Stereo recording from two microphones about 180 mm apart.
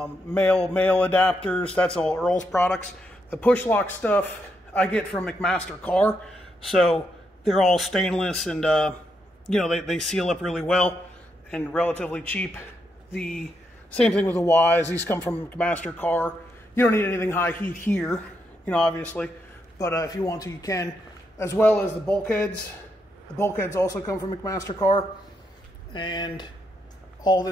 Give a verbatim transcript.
um, male male adapters. That's all Earl's products. The push lock stuff I get from McMaster Car, so they're all stainless, and uh, you know, they, they seal up really well and relatively cheap. The same thing with the Ys. These come from McMaster Car. You don't need anything high heat here, you know, obviously, but uh, if you want to, you can. As well as the bulkheads. The bulkheads also come from McMaster Car, and all this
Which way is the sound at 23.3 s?
15° left (ahead or behind).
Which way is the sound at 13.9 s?
5° left (ahead or behind).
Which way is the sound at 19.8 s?
20° left (ahead or behind).